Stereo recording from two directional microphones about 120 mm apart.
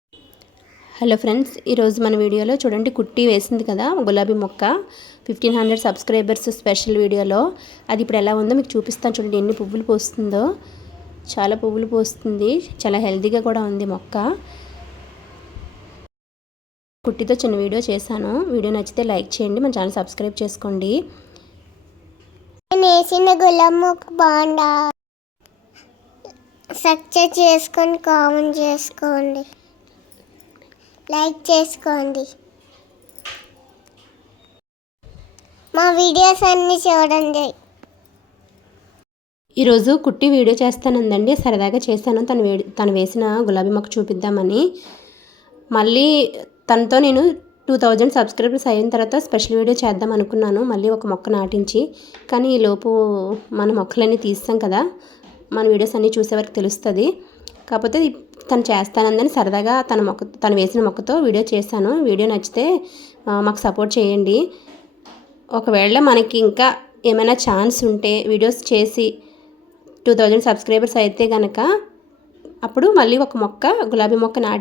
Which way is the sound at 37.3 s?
65° left (ahead or behind).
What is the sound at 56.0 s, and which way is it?
Speech, 35° left (ahead or behind).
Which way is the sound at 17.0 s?
35° left (ahead or behind).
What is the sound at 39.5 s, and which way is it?
A woman's voice, 40° left (ahead or behind).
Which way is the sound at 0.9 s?
40° left (ahead or behind).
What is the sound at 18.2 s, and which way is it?
A woman's voice, 20° left (ahead or behind).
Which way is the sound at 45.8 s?
40° left (ahead or behind).